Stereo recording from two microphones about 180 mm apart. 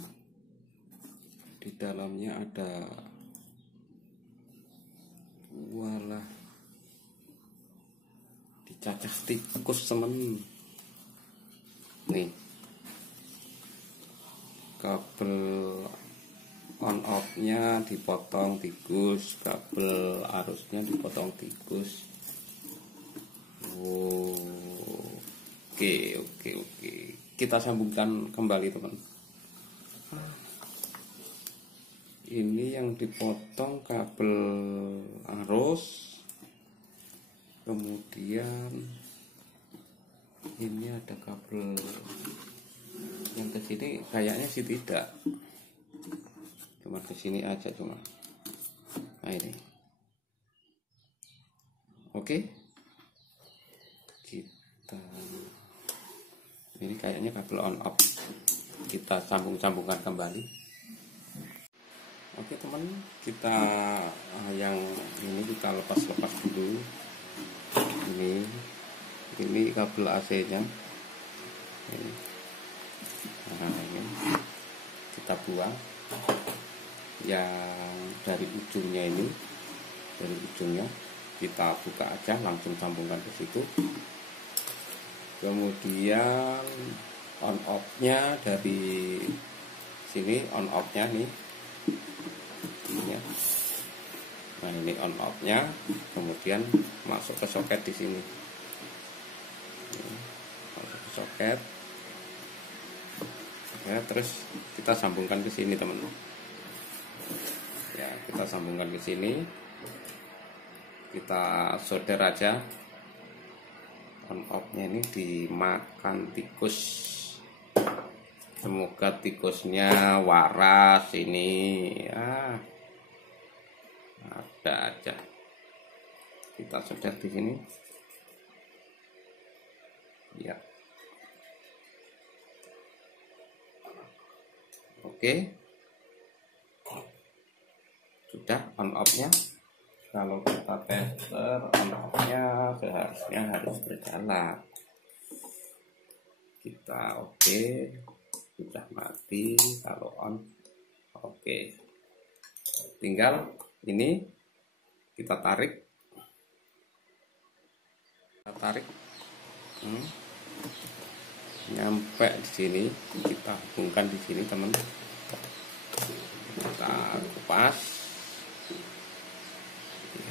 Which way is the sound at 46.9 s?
40° left (ahead or behind).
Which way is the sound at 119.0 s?
55° left (ahead or behind).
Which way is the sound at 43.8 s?
60° left (ahead or behind).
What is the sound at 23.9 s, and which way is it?
Music, 40° left (ahead or behind).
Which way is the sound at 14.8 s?
55° left (ahead or behind).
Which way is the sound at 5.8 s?
50° left (ahead or behind).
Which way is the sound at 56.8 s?
40° left (ahead or behind).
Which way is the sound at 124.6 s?
55° left (ahead or behind).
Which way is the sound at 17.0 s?
45° left (ahead or behind).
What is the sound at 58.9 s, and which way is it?
Speech, 35° left (ahead or behind).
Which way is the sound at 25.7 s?
50° left (ahead or behind).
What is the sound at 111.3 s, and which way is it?
Speech, 55° left (ahead or behind).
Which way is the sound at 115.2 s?
50° left (ahead or behind).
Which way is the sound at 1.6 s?
50° left (ahead or behind).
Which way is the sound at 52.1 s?
45° left (ahead or behind).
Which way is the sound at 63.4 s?
45° left (ahead or behind).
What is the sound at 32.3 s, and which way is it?
Speech, 45° left (ahead or behind).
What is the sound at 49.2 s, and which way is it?
Speech, 45° left (ahead or behind).